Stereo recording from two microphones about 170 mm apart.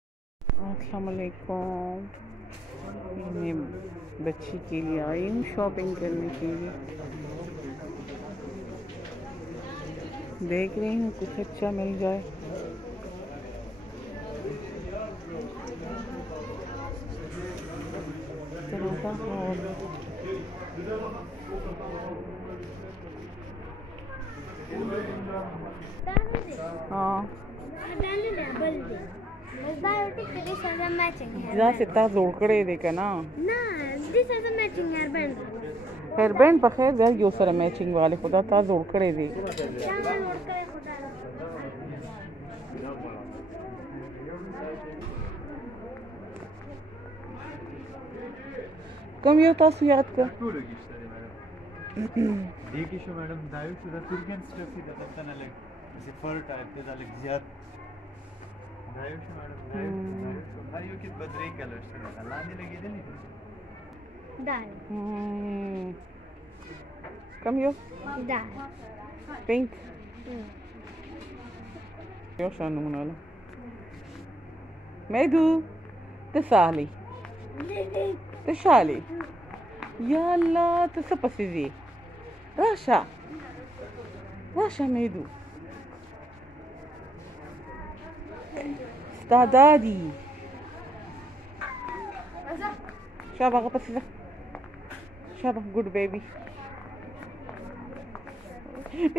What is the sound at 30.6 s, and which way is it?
A woman's voice, 35° left (ahead or behind).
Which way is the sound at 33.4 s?
80° left.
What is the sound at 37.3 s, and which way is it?
Speech, 30° right (ahead or behind).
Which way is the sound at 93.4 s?
5° right (ahead or behind).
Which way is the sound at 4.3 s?
10° left (ahead or behind).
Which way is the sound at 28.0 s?
90° left.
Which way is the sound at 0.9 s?
10° left (ahead or behind).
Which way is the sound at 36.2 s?
15° right (ahead or behind).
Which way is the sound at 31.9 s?
10° right (ahead or behind).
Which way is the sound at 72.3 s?
5° right (ahead or behind).